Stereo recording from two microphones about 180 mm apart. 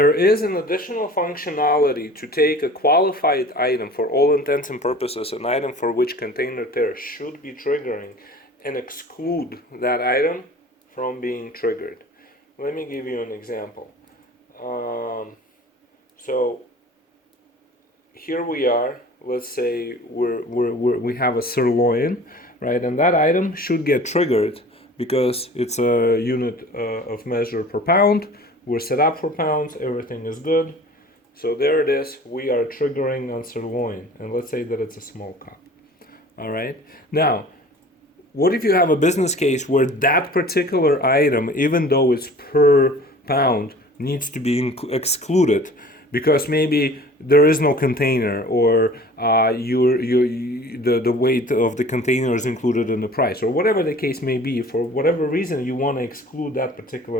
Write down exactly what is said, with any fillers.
There is an additional functionality to take a qualified item, for all intents and purposes, an item for which container tear should be triggering, and exclude that item from being triggered. Let me give you an example. Um, so here we are. Let's say we're, we're, we're, we have a sirloin, right? And that item should get triggered because it's a unit uh, of measure per pound. We're set up for pounds, everything is good. So there it is, we are triggering on sirloin. And let's say that it's a small cut. All right. Now, what if you have a business case where that particular item, even though it's per pound, needs to be inc- excluded because maybe there is no container, or uh, you you the the weight of the container is included in the price, or whatever the case may be. For whatever reason, you want to exclude that particular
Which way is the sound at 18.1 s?
55° left (ahead or behind).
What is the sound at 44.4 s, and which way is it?
Speech, 35° left (ahead or behind).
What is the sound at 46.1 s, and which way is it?
Speech, 55° left (ahead or behind).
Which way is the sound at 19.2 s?
55° left (ahead or behind).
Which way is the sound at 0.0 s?
55° left (ahead or behind).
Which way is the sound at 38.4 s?
60° left (ahead or behind).